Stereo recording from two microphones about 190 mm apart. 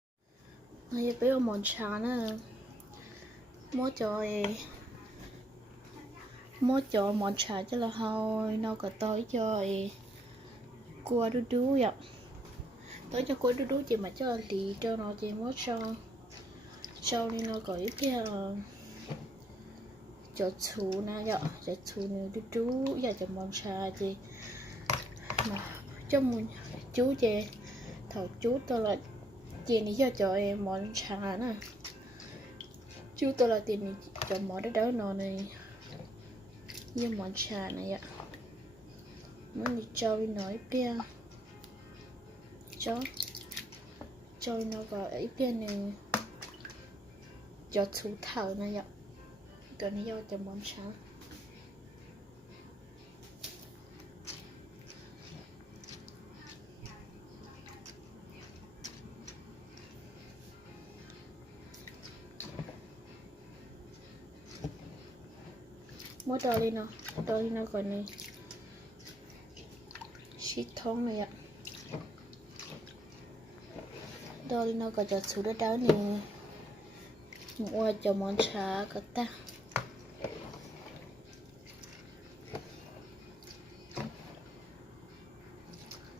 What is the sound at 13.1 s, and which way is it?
A woman's voice, 30° right (ahead or behind).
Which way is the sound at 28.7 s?
20° right (ahead or behind).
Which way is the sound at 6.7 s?
25° right (ahead or behind).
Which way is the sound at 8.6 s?
30° right (ahead or behind).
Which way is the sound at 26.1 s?
10° right (ahead or behind).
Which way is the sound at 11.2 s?
30° right (ahead or behind).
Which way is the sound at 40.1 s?
15° right (ahead or behind).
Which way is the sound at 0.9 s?
15° right (ahead or behind).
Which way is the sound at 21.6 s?
20° right (ahead or behind).